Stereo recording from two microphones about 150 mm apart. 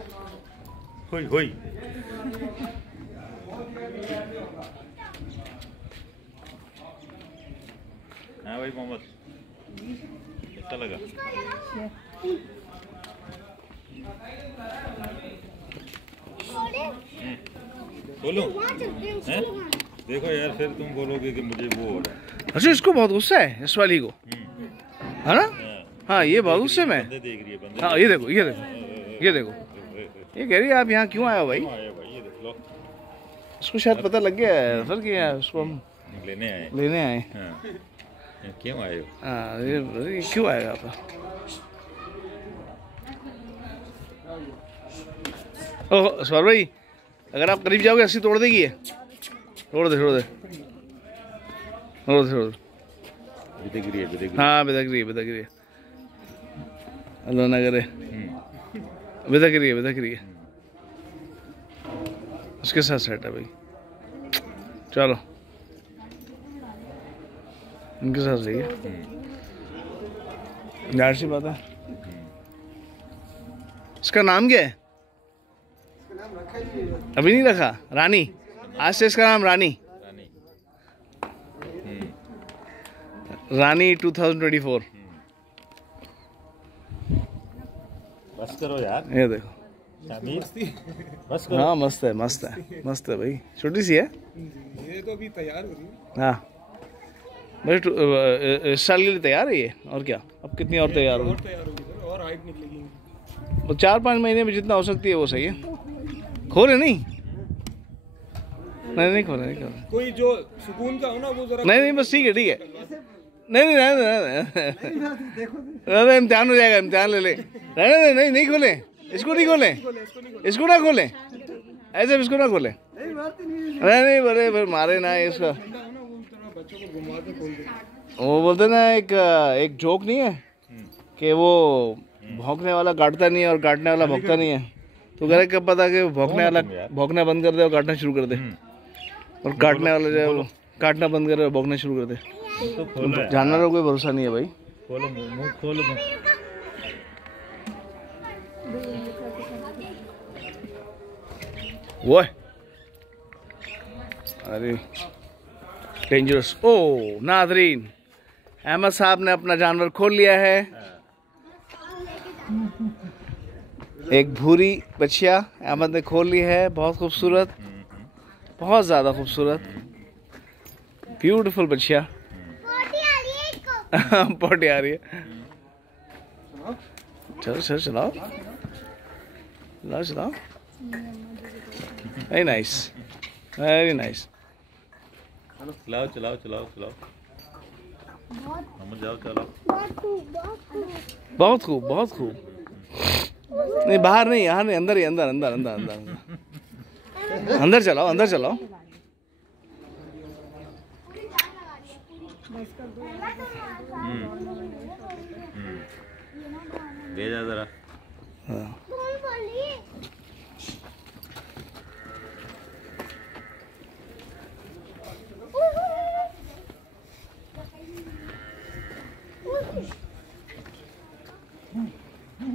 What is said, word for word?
ほいほい。हाँ भाई मोहम्मद, कैसा लगा? बोलो हैं? देखो यार, फिर तुम बोलोगे कि मुझे वो हो रहा है। अच्छा, इसको बहुत गुस्सा है इस वाली को, है ना? हाँ, ये बहुत गुस्से में। हाँ, ये देखो ये देखो ये देखो ये कह रही है आप यहाँ क्यों आए हो भाई? इसको शायद पता लग गया है सर कि उसको हम लेने आए लेने आए क्यों आए हो? हाँ, ये क्यों आएगा आप? ओह सर भाई, अगर आप करीब जाओगे अस्सी तोड़ देगी है। छोड़ दे छोड़ दे छोड़ दे छोड़ दे बिदक रही है बिदक हाँ बिदक रही है बिदक रही है अल्लाह ना करे। बिदक रही है बिदक रही है उसके साथ सेट है भाई। चलो इनके साथ सही है, जाहिर सी बात है। इसका नाम क्या है? अभी नहीं रखा? रानी। आज से इसका नाम रानी रानी टू थाउजेंड ट्वेंटी फोर। बस करो यार, ये देखो बस करो। हाँ मस्त है मस्त है मस्त है भाई, छोटी सी है ये तो अभी तैयार हो रही है। हाँ भाई, इस साल के लिए तैयार है ये, और क्या? अब कितनी और तैयार होगी? और तैयार होगी सर, और हाइट निकलेगी। तो चार पाँच महीने में जितना हो सकती है वो सही है। खोले नहीं नहीं नहीं खोले नहीं खोले कोई जो सुकून का हो ना वो जरा। नहीं नहीं बस ठीक है ठीक है। नहीं नहीं नहीं नहीं इम्तिहान हो जाएगा, इम्तिहान ले ले। नहीं नहीं नहीं नहीं खोले इसको, नहीं खोले इसको ना खोले, ऐसे इसको ना खोले। नहीं नहीं बड़े फिर मारे ना इसका। वो बोलते ना एक एक जोक नहीं है कि वो भौंकने वाला काटता नहीं है और काटने वाला भौंकता नहीं है। तो कह रहे कब पता कि भौंकने वाला भौंकना बंद कर दे और काटना शुरू कर दे, और काटने वाला जो है वो काटना बंद करे और भौंकना शुरू कर दे। तो जानवरों को कोई भरोसा नहीं है भाई। खोलो मुंह खोलो। वो अरे डेंजरस। ओ नाज़रीन, अहमद साहब ने अपना जानवर खोल लिया है। एक भूरी बछिया अहमद ने खोल ली है, बहुत खूबसूरत, बहुत ज़्यादा खूबसूरत, ब्यूटीफुल बछिया। पोटी आ रही है। चलो चलो चलाओ चलाओ चलाओ। Very nice very nice. चलाओ चलाओ चलाओ चलाओ जाओ चलाओ। बहुत खूब बहुत खूब। नहीं बाहर नहीं, यहाँ नहीं, अंदर ही अंदर अंदर अंदर अंदर अंदर चलाओ अंदर चलाओ। भेजा जरा। हाँ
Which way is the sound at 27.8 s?
10° left (ahead or behind).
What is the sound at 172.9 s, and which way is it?
Children playing, 50° right (ahead or behind).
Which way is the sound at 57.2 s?
35° left (ahead or behind).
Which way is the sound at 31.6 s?
60° left (ahead or behind).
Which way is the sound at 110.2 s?
55° left (ahead or behind).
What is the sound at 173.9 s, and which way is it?
A man's voice, 15° left (ahead or behind).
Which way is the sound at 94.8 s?
90° left.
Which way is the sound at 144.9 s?
35° right (ahead or behind).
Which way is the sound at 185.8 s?
30° right (ahead or behind).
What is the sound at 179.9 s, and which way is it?
Speech, 25° left (ahead or behind).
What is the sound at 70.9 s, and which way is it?
A man's voice, 30° left (ahead or behind).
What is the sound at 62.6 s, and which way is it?
Speech, 20° left (ahead or behind).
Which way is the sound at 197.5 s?
20° left (ahead or behind).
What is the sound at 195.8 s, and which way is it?
A man's voice, 20° right (ahead or behind).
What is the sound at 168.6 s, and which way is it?
A man's voice, 15° left (ahead or behind).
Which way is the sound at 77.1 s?
25° left (ahead or behind).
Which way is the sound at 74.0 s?
25° left (ahead or behind).